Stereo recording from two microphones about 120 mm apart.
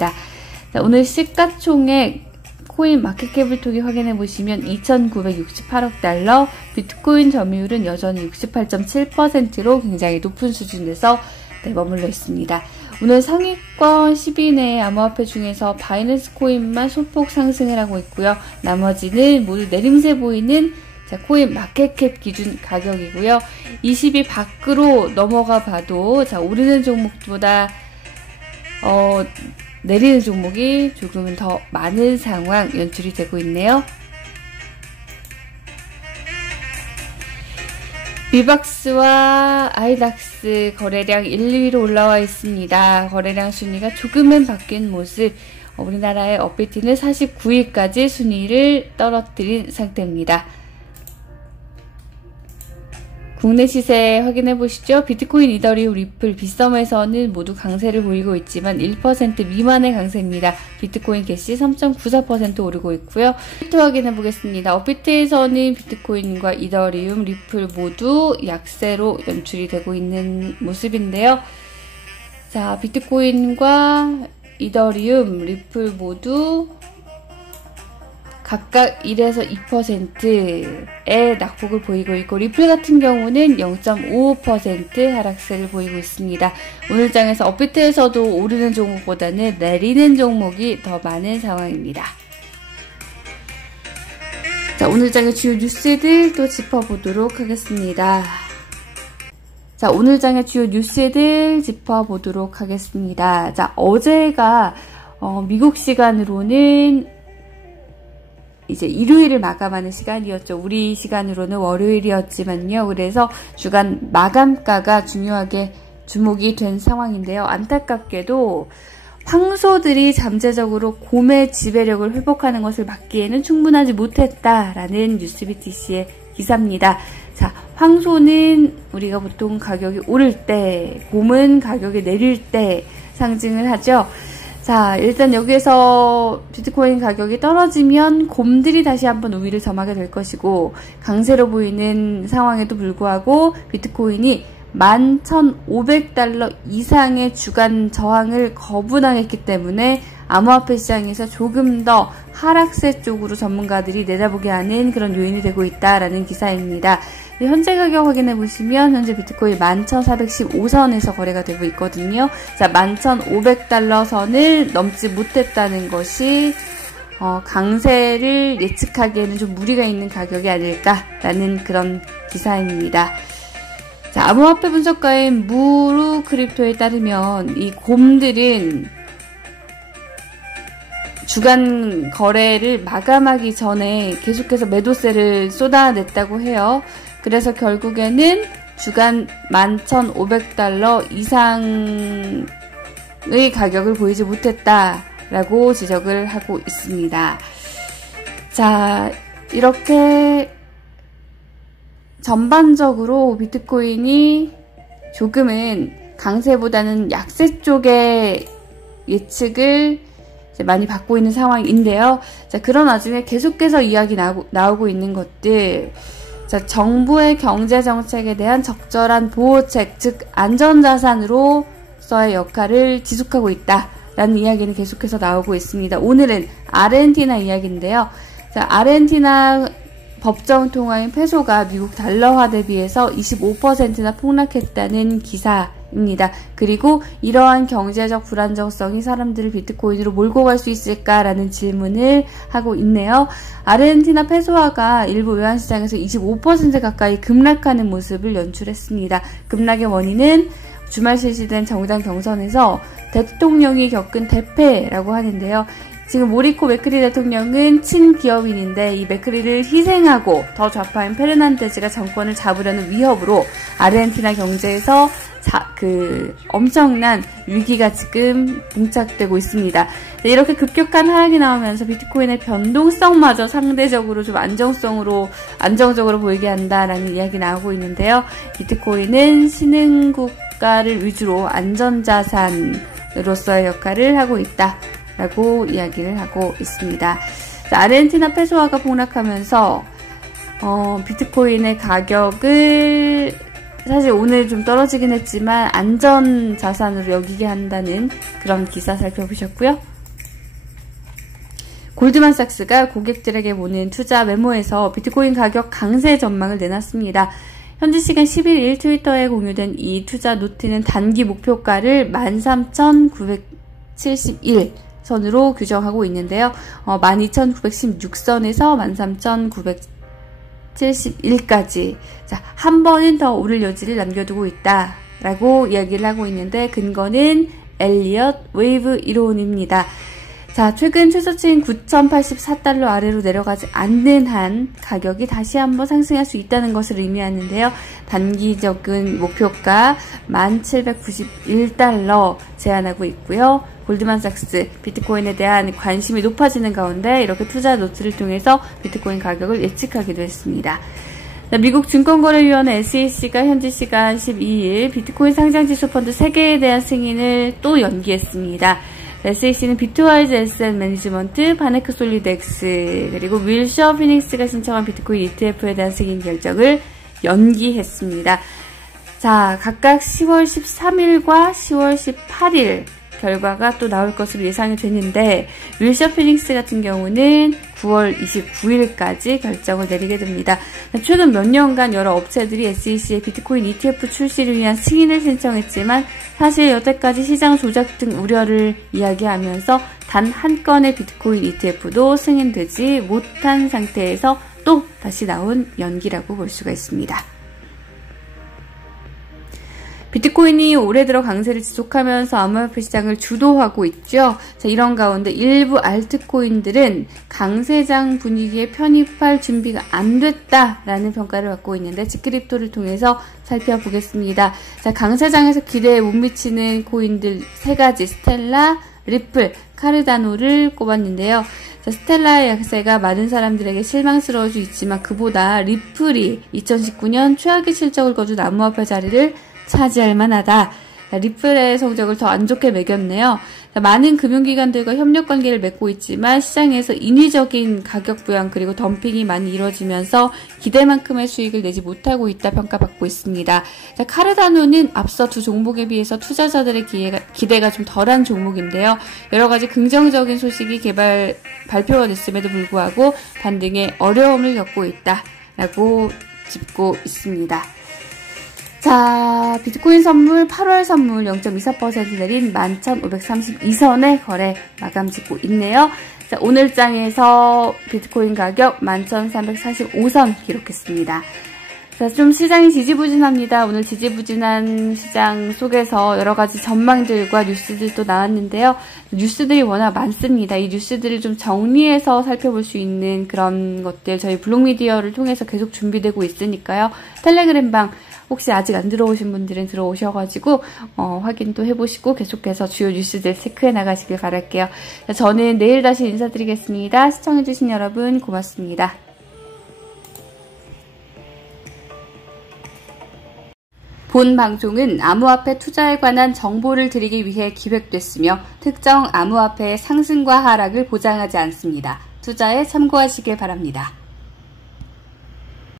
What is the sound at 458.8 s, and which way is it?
Child singing, 30° right (ahead or behind).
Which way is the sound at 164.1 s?
25° right (ahead or behind).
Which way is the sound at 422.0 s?
35° right (ahead or behind).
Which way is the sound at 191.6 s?
10° right (ahead or behind).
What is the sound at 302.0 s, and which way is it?
Speech, 25° right (ahead or behind).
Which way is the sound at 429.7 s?
45° right (ahead or behind).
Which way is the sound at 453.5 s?
55° right (ahead or behind).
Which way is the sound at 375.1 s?
20° right (ahead or behind).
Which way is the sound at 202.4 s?
25° right (ahead or behind).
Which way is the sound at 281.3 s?
30° right (ahead or behind).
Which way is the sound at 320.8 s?
25° right (ahead or behind).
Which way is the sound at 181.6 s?
15° right (ahead or behind).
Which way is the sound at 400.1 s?
20° right (ahead or behind).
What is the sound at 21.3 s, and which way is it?
Speech, 55° right (ahead or behind).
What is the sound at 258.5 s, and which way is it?
A woman's voice, 25° right (ahead or behind).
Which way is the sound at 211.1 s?
40° right (ahead or behind).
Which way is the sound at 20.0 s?
40° right (ahead or behind).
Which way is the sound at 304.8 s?
25° right (ahead or behind).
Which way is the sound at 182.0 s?
35° right (ahead or behind).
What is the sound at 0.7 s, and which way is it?
A woman's voice, 5° right (ahead or behind).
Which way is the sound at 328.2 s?
20° right (ahead or behind).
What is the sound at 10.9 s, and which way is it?
Speech, 20° right (ahead or behind).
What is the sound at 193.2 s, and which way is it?
A woman's voice, 35° right (ahead or behind).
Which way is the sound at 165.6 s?
35° right (ahead or behind).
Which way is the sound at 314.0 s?
30° right (ahead or behind).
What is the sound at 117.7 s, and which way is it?
A woman's voice, 15° right (ahead or behind).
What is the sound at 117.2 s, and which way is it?
A woman's voice, 30° right (ahead or behind).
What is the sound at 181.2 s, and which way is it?
Speech, 30° right (ahead or behind).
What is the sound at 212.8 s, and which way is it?
A woman's voice, 20° right (ahead or behind).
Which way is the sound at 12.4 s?
30° right (ahead or behind).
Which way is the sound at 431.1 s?
40° right (ahead or behind).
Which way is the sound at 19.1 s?
45° right (ahead or behind).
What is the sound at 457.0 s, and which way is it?
Child singing, 25° right (ahead or behind).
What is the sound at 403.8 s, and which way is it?
Speech, 30° right (ahead or behind).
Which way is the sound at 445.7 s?
65° right (ahead or behind).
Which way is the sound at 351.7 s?
15° right (ahead or behind).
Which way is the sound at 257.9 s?
25° right (ahead or behind).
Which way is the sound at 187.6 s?
35° right (ahead or behind).